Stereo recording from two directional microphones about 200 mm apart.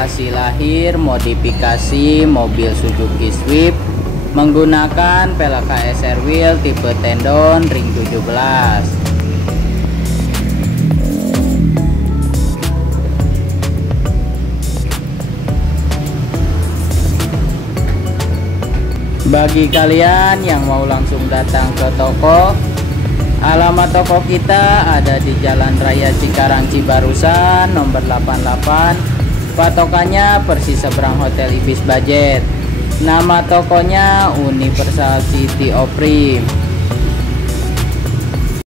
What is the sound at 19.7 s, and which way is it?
Speech, 35° left (ahead or behind).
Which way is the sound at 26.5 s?
35° left (ahead or behind).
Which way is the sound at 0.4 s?
25° left (ahead or behind).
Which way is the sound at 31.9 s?
25° left (ahead or behind).